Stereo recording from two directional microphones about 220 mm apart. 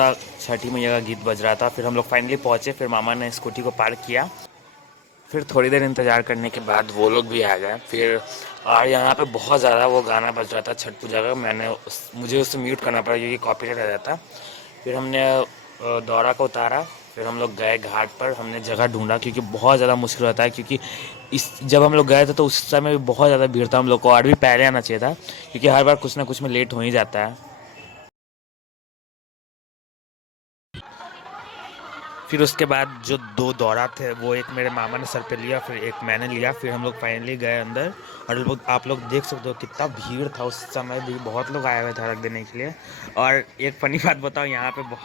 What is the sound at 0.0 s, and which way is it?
A man's voice, 30° left (ahead or behind).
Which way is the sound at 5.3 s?
45° left (ahead or behind).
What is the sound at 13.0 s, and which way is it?
A man's voice, 40° left (ahead or behind).